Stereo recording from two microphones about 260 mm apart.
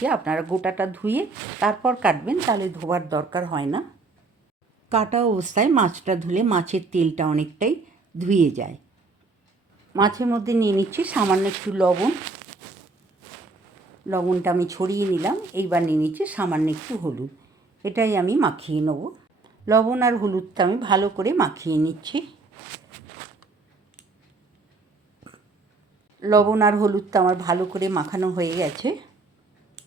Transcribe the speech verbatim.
আপনারা গোটাটা ধুয়ে তারপর কাটবেন, তাহলে ধোয়ার দরকার হয় না। কাটা অবস্থায় মাছটা ধুলে মাছের তেলটা অনেকটাই ধুয়ে যায়। মাছের মধ্যে নিয়ে নিচ্ছি সামান্য একটু লবণ, লবণটা আমি ছড়িয়ে নিলাম। এইবার নিয়ে নিচ্ছি সামান্য একটু হলুদ, এটাই আমি মাখিয়ে নেব। লবণ আর হলুদটা আমি ভালো করে মাখিয়ে নিচ্ছি। লবণ আর হলুদটা আমার ভালো করে মাখানো হয়ে গেছে।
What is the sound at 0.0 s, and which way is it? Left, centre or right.
Speech, centre.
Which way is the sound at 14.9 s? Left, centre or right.
Centre.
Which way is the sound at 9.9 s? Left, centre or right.
Centre.